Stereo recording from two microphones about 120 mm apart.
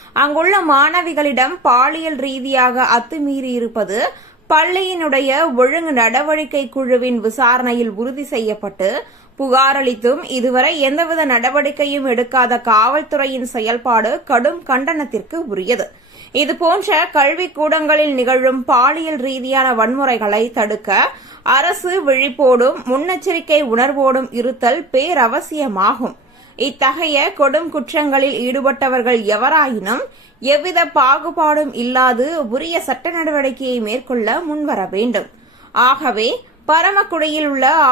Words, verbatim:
அங்குள்ள மாணவிகளிடம் பாலியல் ரீதியாக அத்துமீறி இருப்பது பள்ளியினுடைய ஒழுங்கு நடவடிக்கை குழுவின் விசாரணையில் உறுதி செய்யப்பட்டு புகார் அளித்தும் இதுவரை எந்தவித நடவடிக்கையும் எடுக்காத காவல்துறையின் செயல்பாடு கடும் கண்டனத்திற்கு உரியது. இதுபோன்ற கல்விக்கூடங்களில் நிகழும் பாலியல் ரீதியான வன்முறைகளை தடுக்க அரசு விழிப்போடும் முன்னெச்சரிக்கை உணர்வோடும் இருத்தல் பேரவசியமாகும். இத்தகைய கொடும் குற்றங்களில் ஈடுபட்டவர்கள் எவராயினும் எவ்வித பாகுபாடும் இல்லாது உரிய சட்ட நடவடிக்கையை மேற்கொள்ள முன்வர வேண்டும். ஆகவே பரமக்குடியில் உள்ள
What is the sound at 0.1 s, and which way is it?
A woman's voice, 25° right (ahead or behind).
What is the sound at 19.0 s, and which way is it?
A woman's voice, 25° right (ahead or behind).